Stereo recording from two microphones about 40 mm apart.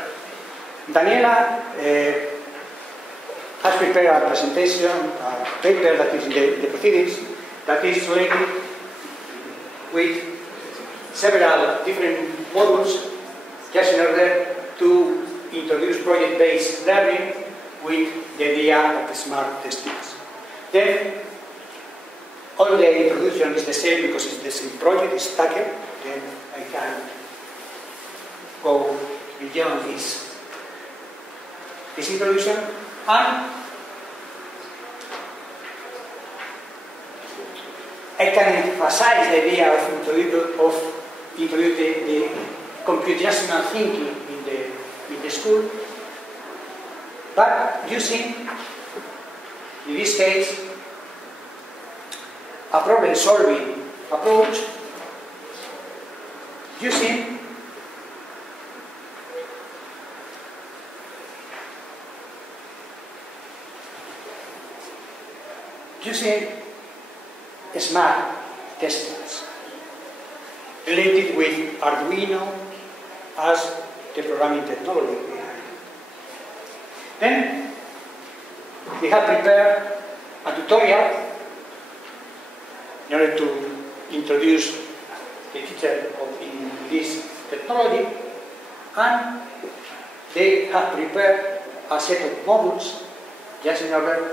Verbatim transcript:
Daniela uh, has prepared a presentation, a paper that is in the, the proceedings, that is related with several different modules, just in order to introduce project-based learning with the idea of the smart testings. Then, all the introduction is the same because it's the same project, it's Tucker. Then I can go beyond this, this introduction. And I can emphasize the idea of, introduce, of introducing the computational thinking in the, in the school, but using, in this case, a problem-solving approach, using using smart testings related with Arduino as the programming technology behind. Then we have prepared a tutorial in order to introduce the teacher of in this technology, and they have prepared a set of modules just in order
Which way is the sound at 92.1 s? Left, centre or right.
Centre.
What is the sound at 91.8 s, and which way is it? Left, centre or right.
A man's voice, centre.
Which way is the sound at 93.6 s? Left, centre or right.
Centre.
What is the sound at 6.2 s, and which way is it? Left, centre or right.
Mantra, centre.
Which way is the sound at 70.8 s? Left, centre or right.
Centre.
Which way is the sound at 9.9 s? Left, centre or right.
Centre.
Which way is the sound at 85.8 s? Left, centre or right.
Centre.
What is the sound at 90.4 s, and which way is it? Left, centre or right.
A man's voice, centre.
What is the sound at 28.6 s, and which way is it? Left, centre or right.
A man's voice, centre.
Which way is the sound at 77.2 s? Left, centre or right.
Centre.